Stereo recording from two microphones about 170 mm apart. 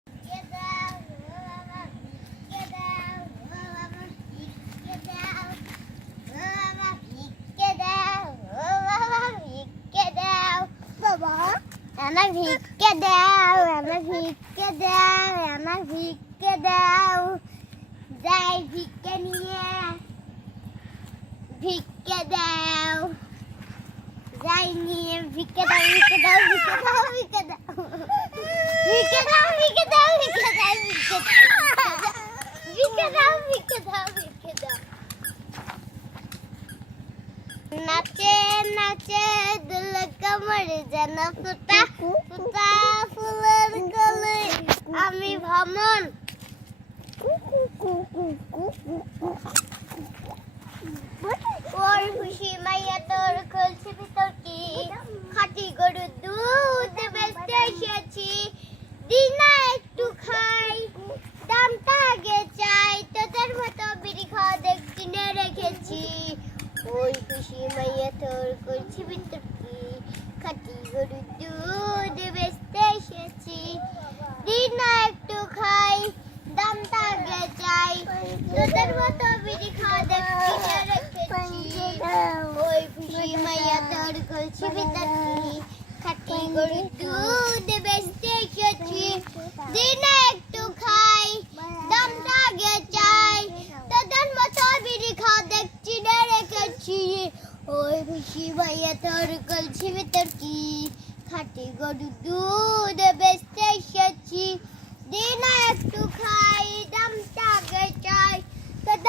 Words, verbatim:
আমার ভিক্ষে দাও, আমার ভিক্ষে দাও, আমার ভিক্ষে দাও, যাই ভিক্ষে নিয়ে ভিক্ষে দাও, যাই নিয়ে ভিক্ষে দাও, ভিক্ষে দাও, ভিক্ষে দাও, ভিক্ষে দাও, ভিক্ষে দাও, ভিক্ষে দাও, ভিক্ষে দাও, ভিক্ষে দাও, ভিক্ষে দাও, ভিক্ষে দাও। নাচে নাচে দিল কমর যেন ফুটা ফুটা ফুলের গলে আমি ভ্রমণ। ওর খুশি মাইয়া তোর খুলছে ভিতর কি খাঁটি গরুর দুধ বেচতে এসেছি, দিনা একটু খাই দামটা আগে চাই, তোদের মতো বিড়ি খাওয়া দেখ কিনে রেখেছি। ওই খুশি মাইয়া তোর করছি ভিতর কি খাঁটি গরুর দুধ বেচতে এসেছি, দিনা একটু খাই দামটা আগে চাই, তোদের মতো বিড়ি খাওয়া দেখ কিনে রেখেছি। ওই খুশি মাইয়া তোর করছি ভিতর কি খাঁটি গরুর দুধ বেচতে এসেছি, দিনা একটু খাই দামটা আগে চাই, তোদের মতো বিড়ি খাওয়া দেখ কিনে রেখেছি। ওই খুশি মাইয়া তোর করছি ভিতর কি খাঁটি গরুর দুধ বেচতে এসেছি, দিনা একটু খাই দামটা আগে চাই।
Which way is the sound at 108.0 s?
55° right (ahead or behind).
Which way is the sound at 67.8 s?
5° left (ahead or behind).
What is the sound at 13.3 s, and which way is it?
Child singing, 10° left (ahead or behind).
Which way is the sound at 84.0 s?
10° left (ahead or behind).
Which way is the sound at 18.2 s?
5° left (ahead or behind).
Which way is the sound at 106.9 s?
20° right (ahead or behind).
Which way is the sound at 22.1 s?
5° left (ahead or behind).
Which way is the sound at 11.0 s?
40° right (ahead or behind).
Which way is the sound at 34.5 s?
Centre (ahead or behind).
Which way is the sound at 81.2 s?
5° left (ahead or behind).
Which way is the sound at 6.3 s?
50° left (ahead or behind).